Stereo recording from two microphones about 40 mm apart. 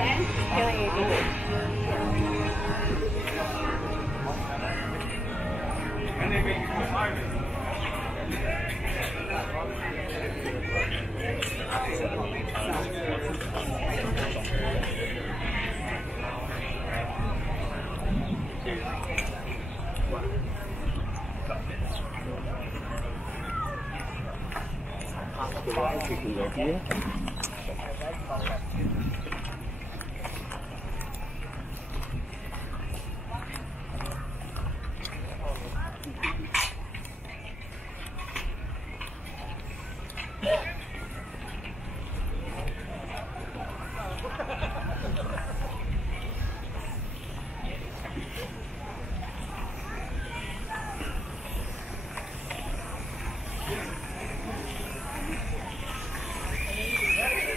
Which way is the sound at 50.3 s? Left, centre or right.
Centre.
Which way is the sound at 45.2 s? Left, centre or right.
Centre.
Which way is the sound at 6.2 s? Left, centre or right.
Centre.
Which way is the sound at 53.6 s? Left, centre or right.
Centre.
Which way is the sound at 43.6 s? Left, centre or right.
Centre.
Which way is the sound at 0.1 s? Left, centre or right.
Right.